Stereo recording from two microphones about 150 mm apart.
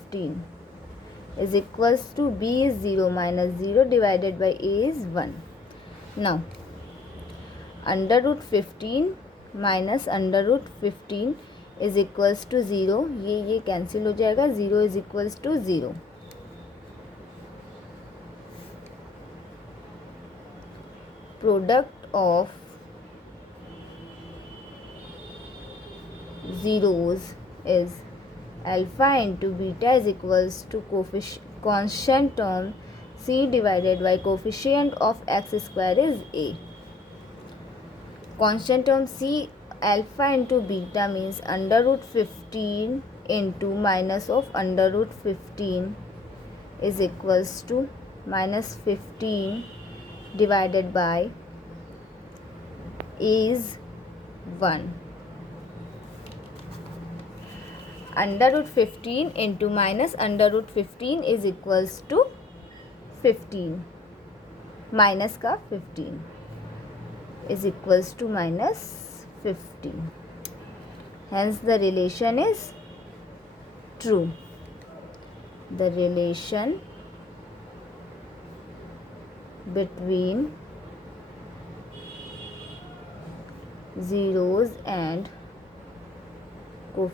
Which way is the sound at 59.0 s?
40° left (ahead or behind).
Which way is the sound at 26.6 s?
25° left (ahead or behind).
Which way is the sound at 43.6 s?
25° left (ahead or behind).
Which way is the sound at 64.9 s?
25° left (ahead or behind).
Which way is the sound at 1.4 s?
30° left (ahead or behind).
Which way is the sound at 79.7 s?
20° left (ahead or behind).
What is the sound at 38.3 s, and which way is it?
A woman's voice, 30° left (ahead or behind).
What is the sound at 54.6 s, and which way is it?
A woman's voice, 35° left (ahead or behind).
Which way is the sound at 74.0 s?
25° left (ahead or behind).